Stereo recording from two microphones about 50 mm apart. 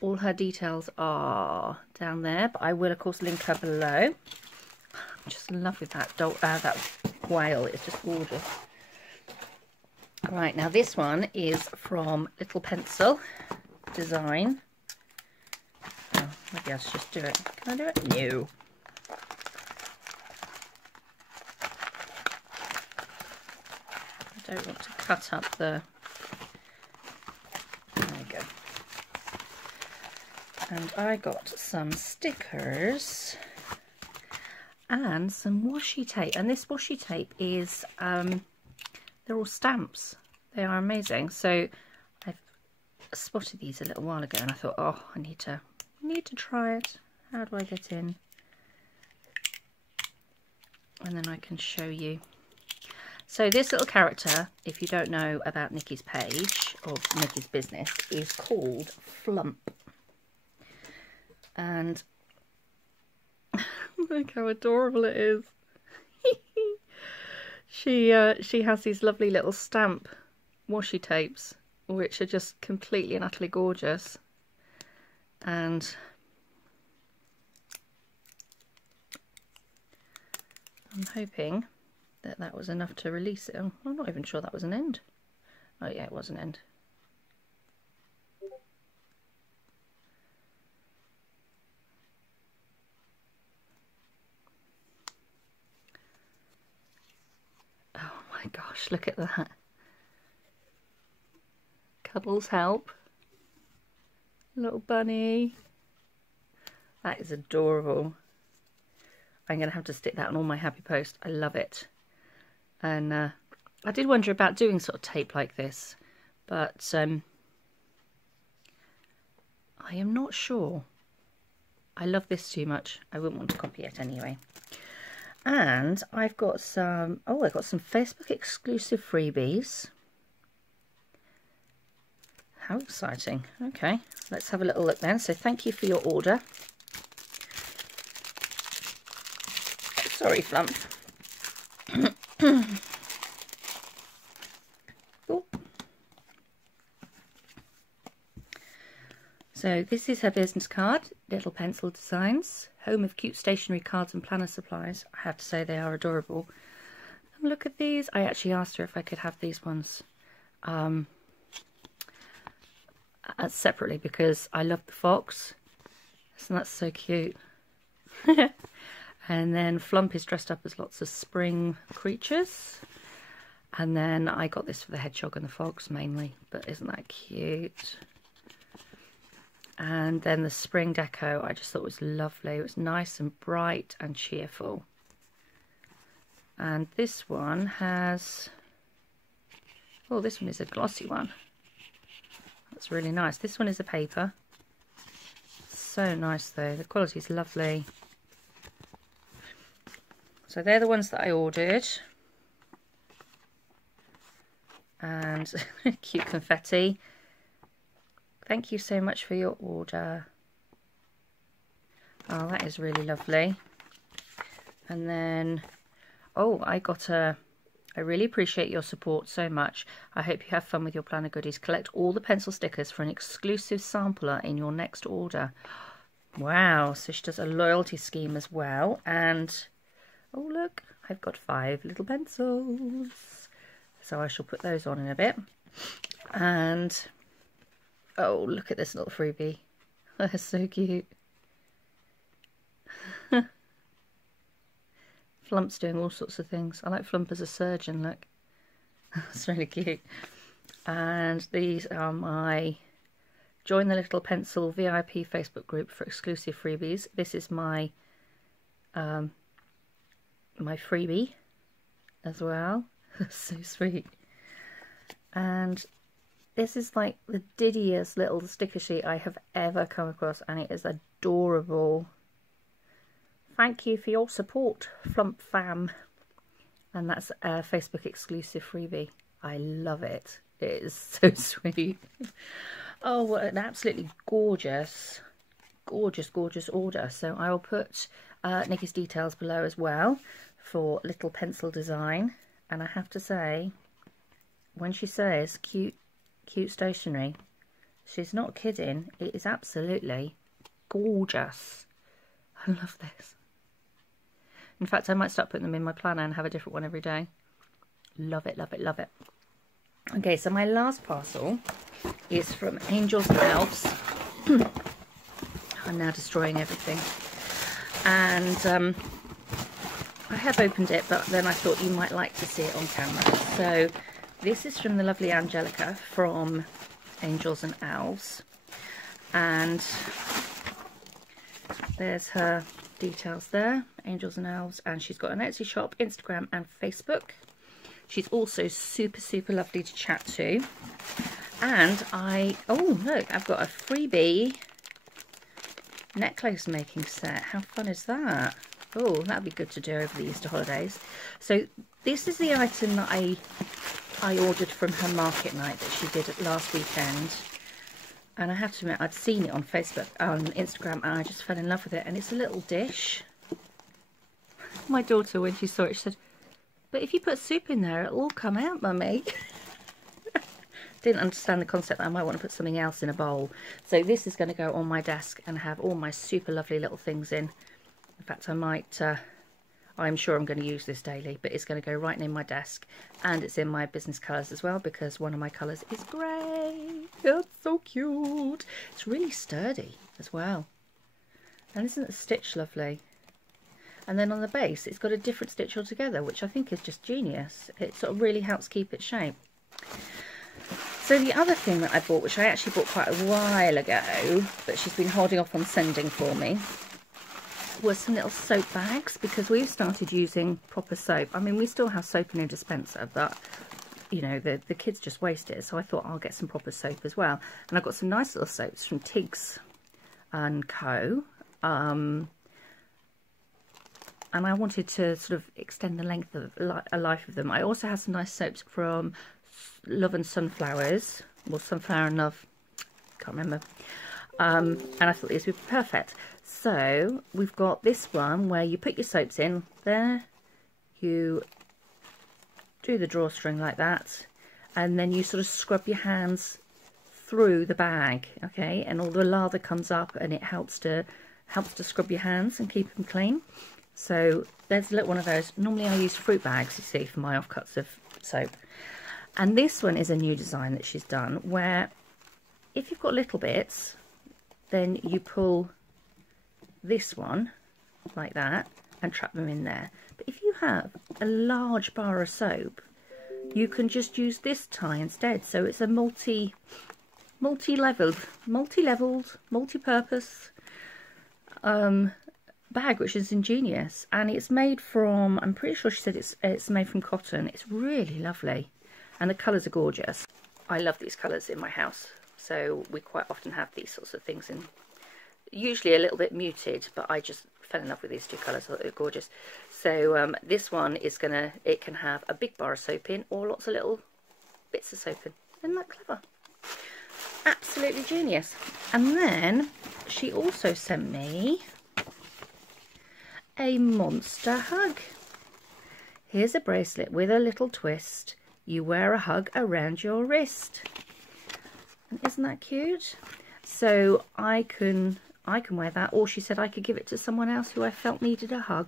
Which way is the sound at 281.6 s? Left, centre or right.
Centre.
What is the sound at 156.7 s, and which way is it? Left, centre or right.
Speech, left.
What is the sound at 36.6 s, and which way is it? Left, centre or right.
Speech, left.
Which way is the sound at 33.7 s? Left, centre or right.
Left.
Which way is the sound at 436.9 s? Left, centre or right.
Left.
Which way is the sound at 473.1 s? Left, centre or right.
Left.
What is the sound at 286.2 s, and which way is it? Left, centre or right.
Speech, left.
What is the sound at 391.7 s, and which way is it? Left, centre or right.
Speech, left.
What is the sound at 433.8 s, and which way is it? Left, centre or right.
Speech, left.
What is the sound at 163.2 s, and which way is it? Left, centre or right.
Speech, left.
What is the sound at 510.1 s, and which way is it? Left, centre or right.
Speech, left.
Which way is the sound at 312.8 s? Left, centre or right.
Centre.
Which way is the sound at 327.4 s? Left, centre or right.
Centre.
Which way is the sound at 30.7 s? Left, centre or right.
Centre.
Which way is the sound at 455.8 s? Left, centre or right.
Left.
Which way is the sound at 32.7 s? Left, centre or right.
Centre.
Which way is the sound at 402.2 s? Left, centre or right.
Centre.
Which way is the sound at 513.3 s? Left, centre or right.
Centre.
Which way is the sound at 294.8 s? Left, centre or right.
Left.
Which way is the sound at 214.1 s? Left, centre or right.
Right.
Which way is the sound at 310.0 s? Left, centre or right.
Right.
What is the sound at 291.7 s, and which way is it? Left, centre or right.
Speech, left.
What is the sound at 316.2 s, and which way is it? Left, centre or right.
Speech, centre.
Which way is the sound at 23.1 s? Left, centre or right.
Centre.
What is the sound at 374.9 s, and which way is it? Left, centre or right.
Speech, centre.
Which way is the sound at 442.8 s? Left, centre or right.
Left.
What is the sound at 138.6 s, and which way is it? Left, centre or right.
Crumpling, centre.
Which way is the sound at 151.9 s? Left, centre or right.
Left.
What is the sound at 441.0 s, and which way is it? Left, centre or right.
Speech, left.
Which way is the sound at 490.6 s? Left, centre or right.
Left.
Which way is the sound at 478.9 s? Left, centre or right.
Left.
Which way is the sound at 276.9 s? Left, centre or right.
Left.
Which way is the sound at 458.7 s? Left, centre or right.
Centre.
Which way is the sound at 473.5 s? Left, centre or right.
Left.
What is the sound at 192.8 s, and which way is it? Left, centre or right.
Speech, left.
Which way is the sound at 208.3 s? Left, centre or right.
Centre.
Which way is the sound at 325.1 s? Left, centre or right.
Centre.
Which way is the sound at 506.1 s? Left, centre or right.
Left.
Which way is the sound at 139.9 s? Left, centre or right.
Centre.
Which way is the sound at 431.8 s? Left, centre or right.
Centre.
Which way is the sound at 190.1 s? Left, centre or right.
Centre.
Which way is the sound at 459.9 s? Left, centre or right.
Left.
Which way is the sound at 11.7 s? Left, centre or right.
Left.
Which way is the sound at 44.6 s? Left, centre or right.
Centre.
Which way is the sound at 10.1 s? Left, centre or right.
Right.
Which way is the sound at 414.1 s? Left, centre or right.
Left.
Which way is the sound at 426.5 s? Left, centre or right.
Left.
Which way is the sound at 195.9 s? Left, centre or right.
Left.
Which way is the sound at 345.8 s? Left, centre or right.
Centre.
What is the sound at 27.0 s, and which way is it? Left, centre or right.
Walk, left.